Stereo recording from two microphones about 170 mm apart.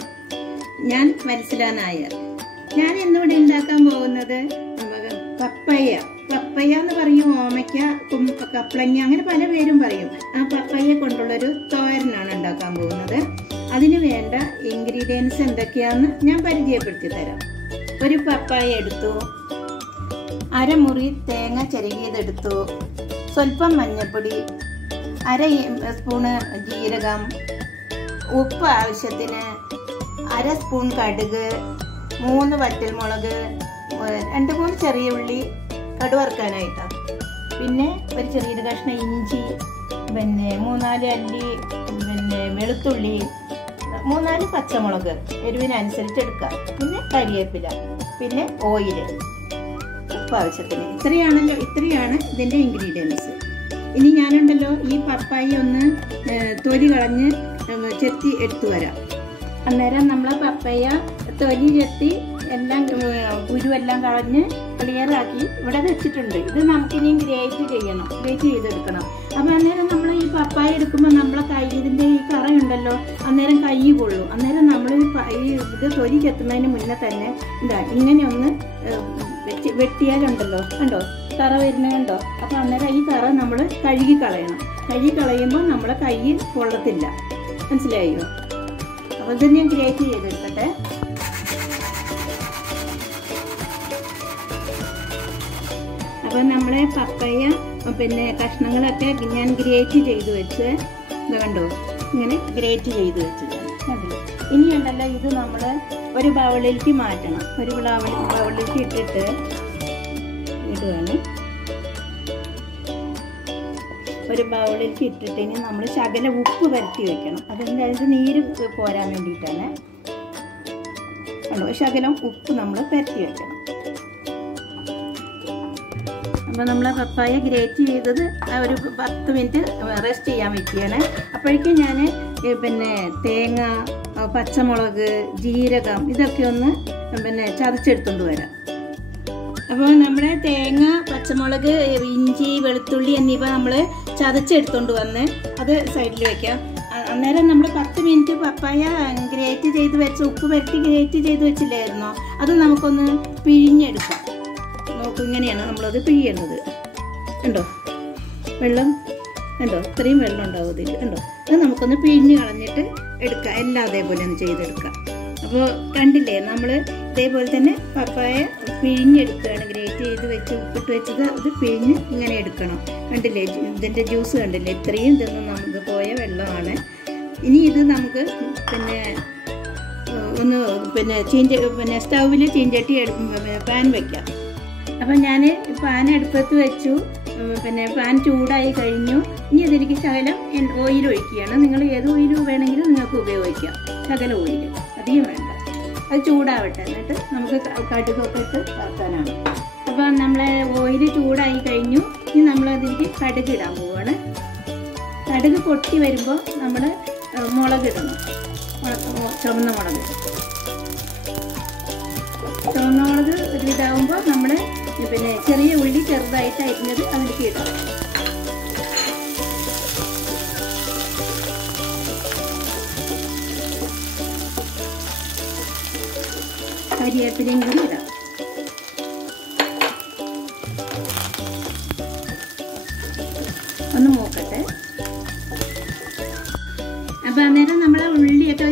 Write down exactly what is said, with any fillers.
ഞാൻ വത്സല നായർ. ഞാൻ ഇന്നിവിടെ ഉണ്ടാക്കാൻ പോകുന്നത് പപ്പയ്യ. പപ്പയ്യ എന്ന് പറയും, ഓമയ്ക്ക, കപ്ലങ്ങ, അങ്ങനെ പല പേരും പറയും. ആ പപ്പയ്യ കൊണ്ടുള്ളൊരു തോരനാണ് ഉണ്ടാക്കാൻ പോകുന്നത്. അതിന് വേണ്ട ഇൻഗ്രീഡിയൻസ് എന്തൊക്കെയാണെന്ന് ഞാൻ പരിചയപ്പെടുത്തി തരാം. ഒരു പപ്പായ എടുത്തു, അരമുറി തേങ്ങ ചിരകിയതെടുത്തു, സ്വല്പം മഞ്ഞൾപ്പൊടി, അര സ്പൂണ് ജീരകം, ഉപ്പ് ആവശ്യത്തിന്, അര സ്പൂൺ കടുക്, മൂന്ന് വറ്റൽമുളക്, രണ്ട് മൂന്ന് ചെറിയ ഉള്ളി കടുവറുക്കാനായിട്ടാണ്, പിന്നെ ഒരു ചെറിയൊരു കഷ്ണം ഇഞ്ചി, പിന്നെ മൂന്നാല് അല്ലി പിന്നെ വെളുത്തുള്ളി, മൂന്നാല് പച്ചമുളക് എരിവിനനുസരിച്ച് എടുക്കാം, പിന്നെ കരിവേപ്പില, പിന്നെ ഓയില്, ഉപ്പ് ആവശ്യത്തിന്. ഇത്രയാണല്ലോ ഇത്രയാണ് ഇതിൻ്റെ ഇൻഗ്രീഡിയൻസ്. ഇനി ഞാനുണ്ടല്ലോ ഈ പപ്പായ ഒന്ന് തൊലി കളഞ്ഞ് ചെത്തി എടുത്തു വരാം. അന്നേരം നമ്മൾ പപ്പയ തൊലി ചെത്തി എല്ലാം കുരുവെല്ലാം കളഞ്ഞ് ക്ലിയറാക്കി ഇവിടെ വെച്ചിട്ടുണ്ട്. ഇത് നമുക്കിനി ഗ്രേറ്റ് ചെയ്യണം, ഗ്രേറ്റ് ചെയ്തെടുക്കണം. അപ്പം അന്നേരം നമ്മൾ ഈ പപ്പായ എടുക്കുമ്പോൾ നമ്മളെ കൈ ഇതിൻ്റെ ഈ കറയുണ്ടല്ലോ, അന്നേരം കൈ കൊള്ളും. അന്നേരം നമ്മൾ ഈ ഇത് തൊലി ചെത്തുന്നതിന് മുന്നേ തന്നെ എന്താ ഇങ്ങനെ ഒന്ന് വെച്ച് വെട്ടിയാലുണ്ടല്ലോ, കണ്ടോ കറ വരുന്നത് കണ്ടോ. അപ്പം അന്നേരം ഈ കറ നമ്മൾ കഴുകി കളയണം. കഴുകി കളയുമ്പോൾ നമ്മളെ കയ്യിൽ കൊള്ളത്തില്ല, മനസ്സിലായോ? അപ്പോൾ ഇത് ഞാൻ ഗ്രേറ്റ് ചെയ്തെടുക്കട്ടെ. അപ്പോൾ നമ്മളെ പപ്പയ പിന്നെ കഷ്ണങ്ങളൊക്കെ ഞാൻ ഗ്രേറ്റ് ചെയ്ത് വെച്ച് ഇത് കണ്ടോ, ഇങ്ങനെ ഗ്രേറ്റ് ചെയ്ത് വെച്ചിട്ടുണ്ട്, കണ്ടില്ലേ? ഇനി ഉണ്ടല്ലോ ഇത് നമ്മൾ ഒരു ബൗളിലേക്ക് മാറ്റണം. ഒരു ബൗളിൽ ബൗളിലേക്ക് ഇട്ടിട്ട് ഇടുകയാണ്. ഒരു ബൗളിലേക്ക് ഇട്ടിട്ട് ഇനി നമ്മൾ ശകല ഉപ്പ് പരത്തി വെക്കണം. അതെന്തായാലും നീര് പോരാൻ വേണ്ടിയിട്ടാണ്. കണ്ടോ, ശകലം ഉപ്പ് നമ്മൾ പരത്തി വെക്കണം. അപ്പോൾ നമ്മൾ പപ്പായ ഗ്രേറ്റ് ചെയ്തത് ഒരു പത്ത് മിനിറ്റ് റെസ്റ്റ് ചെയ്യാൻ വെക്കുകയാണ്. അപ്പോഴേക്കും ഞാൻ പിന്നെ തേങ്ങ, പച്ചമുളക്, ജീരകം ഇതൊക്കെ ഒന്ന് പിന്നെ ചതച്ചെടുത്തുകൊണ്ട് വരാം. അപ്പോൾ നമ്മുടെ തേങ്ങ, പച്ചമുളക്, ഇഞ്ചി, വെളുത്തുള്ളി എന്നിവ നമ്മൾ ചതച്ചെടുത്തുകൊണ്ട് വന്ന് അത് സൈഡിൽ വെക്കാം. അന്നേരം നമ്മൾ പത്ത് മിനിറ്റ് പപ്പായ ഗ്രേറ്റ് ചെയ്ത് വെച്ച് ഉപ്പ് പരട്ടി ഗ്രേറ്റ് ചെയ്ത് വെച്ചില്ലായിരുന്നോ, അത് നമുക്കൊന്ന് പിഴിഞ്ഞെടുക്കാം. നോക്കൂ, ഇങ്ങനെയാണ് നമ്മളത് പിഴിയേണ്ടത്. കണ്ടോ വെള്ളം, കണ്ടോ ഇത്രയും വെള്ളം ഉണ്ടാവും ഇതിൽ, കണ്ടോ. അത് നമുക്കൊന്ന് പിഴിഞ്ഞ് കളഞ്ഞിട്ട് എടുക്കാം. എല്ലാം അതേപോലെ ഒന്ന് ചെയ്തെടുക്കാം. അപ്പോൾ കണ്ടില്ലേ, നമ്മൾ ഇതേപോലെ തന്നെ പപ്പായ പിഴിഞ്ഞെടുക്കുകയാണ്. ഗ്രേറ്റ് ചെയ്ത് വെച്ച് ഉപ്പിട്ട് വെച്ചത് അത് പിഴിഞ്ഞ് ഇങ്ങനെ എടുക്കണം. കണ്ടില്ലേ ഇതിൻ്റെ ജ്യൂസ് കണ്ടില്ലേ, ഇത്രയും ഇതൊന്നും നമുക്ക് പോയ വെള്ളമാണ്. ഇനി ഇത് നമുക്ക് പിന്നെ ഒന്ന് പിന്നെ ചീഞ്ച പിന്നെ സ്റ്റൗവിൽ ചീഞ്ചട്ടി പാൻ വയ്ക്കാം. അപ്പം ഞാൻ പാൻ അടുപ്പത്ത് വെച്ചു. പിന്നെ പാൻ ചൂടായി കഴിഞ്ഞു. ഇനി അതിലേക്ക് ശകലം ഓയിൽ ഒഴിക്കുകയാണ്. നിങ്ങൾ ഏത് ഓയിൽ വേണമെങ്കിലും നിങ്ങൾക്ക് ഉപയോഗിക്കാം. ശകലം ഓയിൽ, അധികം വേണ്ട. അത് ചൂടാവട്ടെ, എന്നിട്ട് നമുക്ക് കടുകൊക്കെ ഇട്ട് വറുക്കാനാണ്. അപ്പോൾ നമ്മളെ ഓയിൽ ചൂടായി കഴിഞ്ഞു. ഇനി നമ്മളതിലേക്ക് കടുക് ഇടാൻ പോവുകയാണ്. കടുക് പൊട്ടി വരുമ്പോൾ നമ്മൾ മുളകിടണം. ചുവന്ന മുളക് ചുവന്ന മുളക് ഒരു ഇതാവുമ്പോൾ നമ്മൾ പിന്നെ ചെറിയ ഉള്ളി ചെറുതായിട്ട് അരിഞ്ഞത് അതിലേക്ക് ഇടാം. കരിവേപ്പിലയും കൂടി ഇടാം. ഒന്ന് മൂക്കട്ടെ. അപ്പം അന്നേരം നമ്മളെ ഉള്ളിയൊക്കെ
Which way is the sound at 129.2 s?
80° right.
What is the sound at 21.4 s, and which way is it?
Speech, 25° right (ahead or behind).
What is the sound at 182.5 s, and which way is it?
Speech, 45° right (ahead or behind).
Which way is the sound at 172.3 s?
55° right (ahead or behind).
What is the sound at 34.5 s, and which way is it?
Speech, centre (ahead or behind).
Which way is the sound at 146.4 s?
40° right (ahead or behind).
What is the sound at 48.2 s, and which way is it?
Speech, centre (ahead or behind).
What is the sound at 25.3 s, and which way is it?
A child's voice, 20° right (ahead or behind).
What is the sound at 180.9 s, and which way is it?
Speech, 30° right (ahead or behind).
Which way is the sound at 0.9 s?
55° right (ahead or behind).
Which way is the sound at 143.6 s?
35° right (ahead or behind).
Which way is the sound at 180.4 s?
50° right (ahead or behind).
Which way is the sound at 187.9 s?
90° right.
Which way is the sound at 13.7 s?
50° right (ahead or behind).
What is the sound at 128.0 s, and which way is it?
Speech, centre (ahead or behind).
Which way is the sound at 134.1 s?
65° right (ahead or behind).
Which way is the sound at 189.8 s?
70° right (ahead or behind).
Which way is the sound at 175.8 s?
Centre (ahead or behind).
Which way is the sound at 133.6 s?
60° right (ahead or behind).